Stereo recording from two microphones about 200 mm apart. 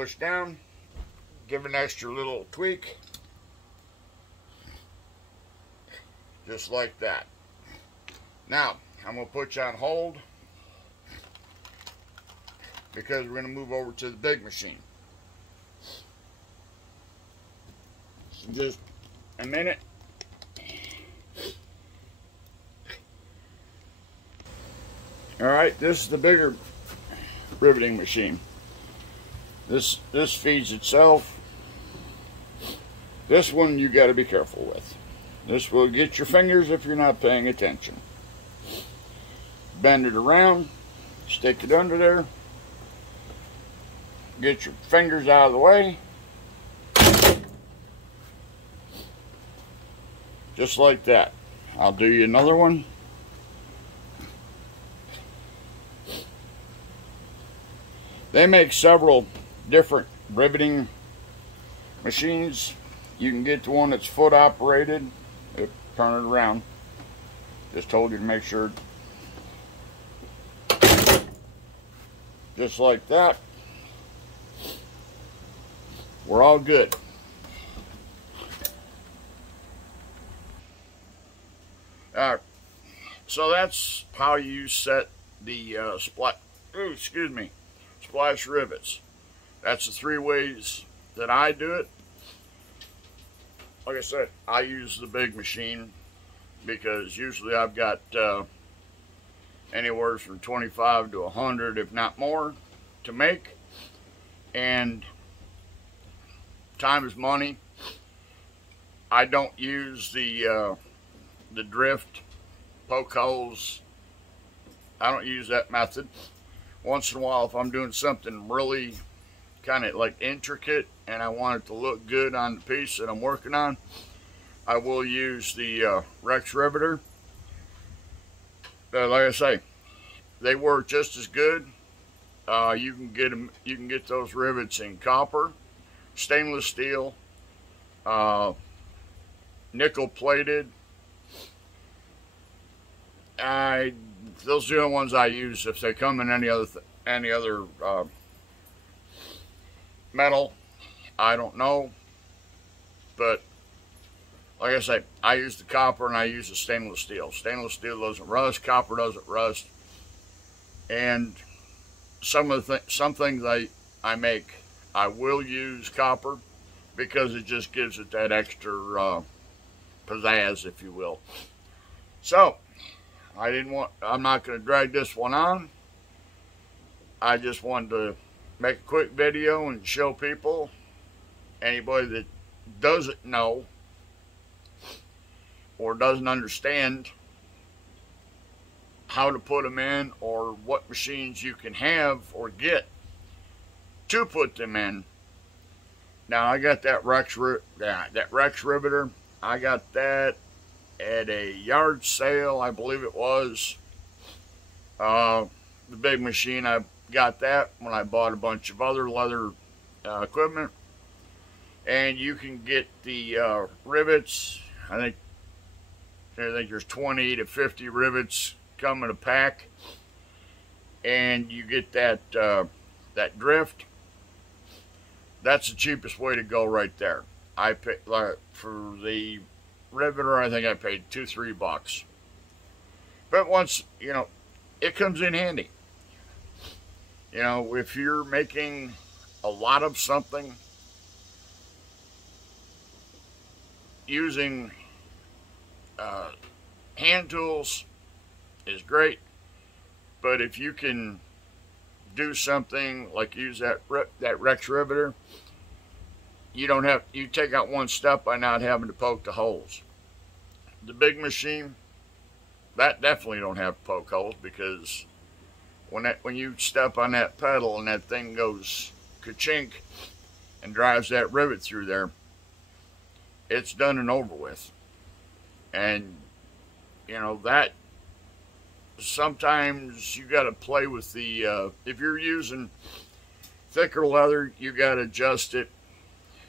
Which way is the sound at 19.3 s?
10° left (ahead or behind).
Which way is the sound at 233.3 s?
Centre (ahead or behind).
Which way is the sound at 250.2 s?
Centre (ahead or behind).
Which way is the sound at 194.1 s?
Centre (ahead or behind).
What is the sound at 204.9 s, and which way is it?
Speech, centre (ahead or behind).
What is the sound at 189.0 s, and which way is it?
A man's voice, centre (ahead or behind).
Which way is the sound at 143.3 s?
Centre (ahead or behind).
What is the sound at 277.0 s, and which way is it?
Speech, 5° left (ahead or behind).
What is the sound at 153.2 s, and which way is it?
Speech, centre (ahead or behind).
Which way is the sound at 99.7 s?
Centre (ahead or behind).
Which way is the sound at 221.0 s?
Centre (ahead or behind).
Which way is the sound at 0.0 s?
5° left (ahead or behind).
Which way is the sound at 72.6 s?
25° left (ahead or behind).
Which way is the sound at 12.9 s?
15° left (ahead or behind).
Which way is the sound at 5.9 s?
15° left (ahead or behind).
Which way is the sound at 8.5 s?
15° left (ahead or behind).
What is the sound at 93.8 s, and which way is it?
Speech, 15° left (ahead or behind).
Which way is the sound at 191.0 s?
Centre (ahead or behind).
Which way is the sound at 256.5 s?
Centre (ahead or behind).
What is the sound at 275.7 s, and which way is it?
Speech, centre (ahead or behind).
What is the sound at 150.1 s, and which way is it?
Speech, centre (ahead or behind).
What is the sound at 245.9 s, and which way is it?
Speech, 5° left (ahead or behind).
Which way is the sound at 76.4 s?
25° left (ahead or behind).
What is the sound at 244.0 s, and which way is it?
Speech, centre (ahead or behind).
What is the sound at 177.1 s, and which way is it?
A man's voice, centre (ahead or behind).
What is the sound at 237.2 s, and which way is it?
Speech, centre (ahead or behind).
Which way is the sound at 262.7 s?
Centre (ahead or behind).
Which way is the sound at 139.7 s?
5° left (ahead or behind).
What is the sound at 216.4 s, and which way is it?
Speech, centre (ahead or behind).